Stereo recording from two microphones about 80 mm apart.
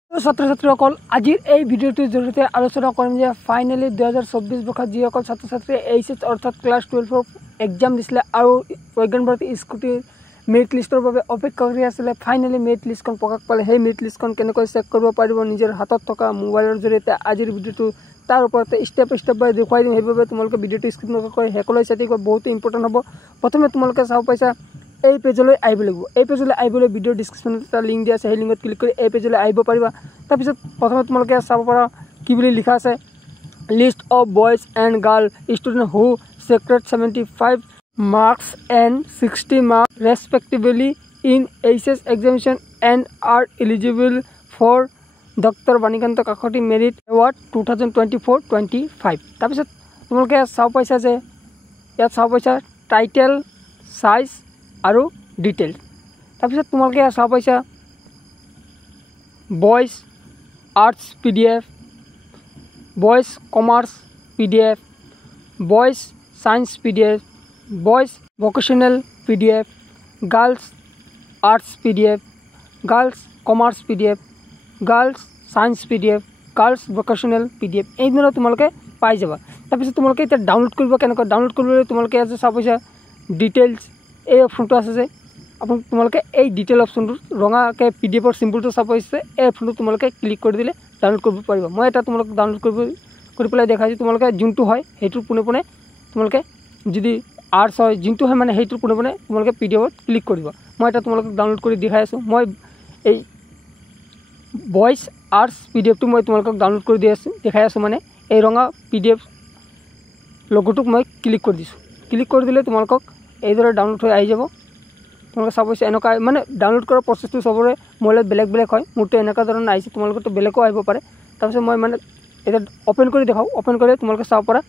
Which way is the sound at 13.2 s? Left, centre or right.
Left.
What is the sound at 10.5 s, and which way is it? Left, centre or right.
Speech, left.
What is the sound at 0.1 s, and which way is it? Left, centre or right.
Speech, left.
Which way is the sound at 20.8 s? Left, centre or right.
Left.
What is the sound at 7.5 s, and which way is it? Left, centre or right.
Speech, left.